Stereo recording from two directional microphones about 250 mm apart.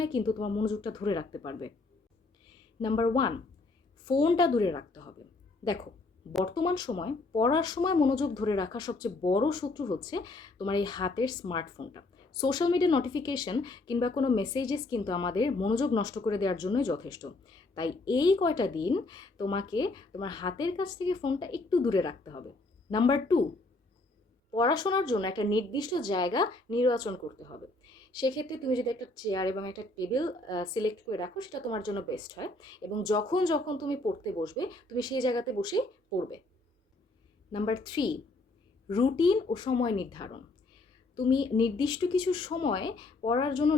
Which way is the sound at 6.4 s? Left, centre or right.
Centre.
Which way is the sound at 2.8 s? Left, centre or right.
Centre.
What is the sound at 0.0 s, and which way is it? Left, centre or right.
Speech, centre.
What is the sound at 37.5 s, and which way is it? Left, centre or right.
A woman's voice, centre.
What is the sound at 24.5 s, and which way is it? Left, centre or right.
A woman's voice, centre.